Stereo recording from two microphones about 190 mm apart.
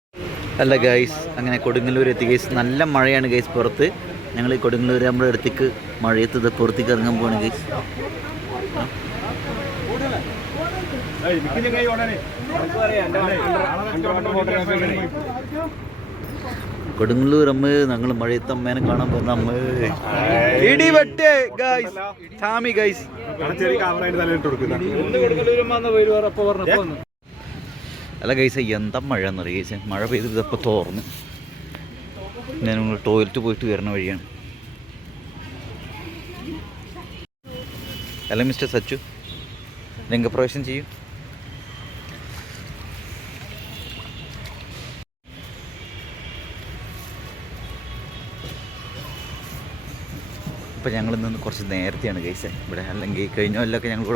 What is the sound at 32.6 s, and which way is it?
Speech, centre (ahead or behind).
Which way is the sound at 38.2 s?
Centre (ahead or behind).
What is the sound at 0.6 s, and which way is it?
A man's voice, 5° left (ahead or behind).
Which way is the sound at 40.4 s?
15° left (ahead or behind).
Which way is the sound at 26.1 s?
15° left (ahead or behind).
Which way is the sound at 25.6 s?
40° left (ahead or behind).